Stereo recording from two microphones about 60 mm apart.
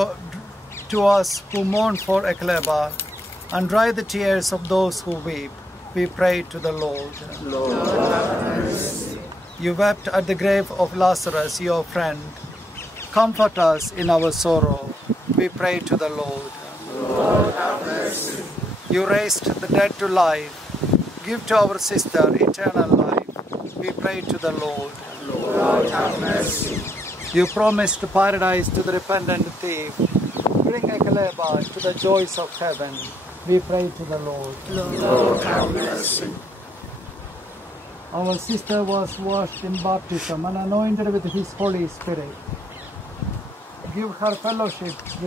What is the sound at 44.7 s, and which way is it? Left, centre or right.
Speech, left.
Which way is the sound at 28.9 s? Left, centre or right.
Right.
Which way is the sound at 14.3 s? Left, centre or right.
Centre.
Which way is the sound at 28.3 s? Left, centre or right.
Right.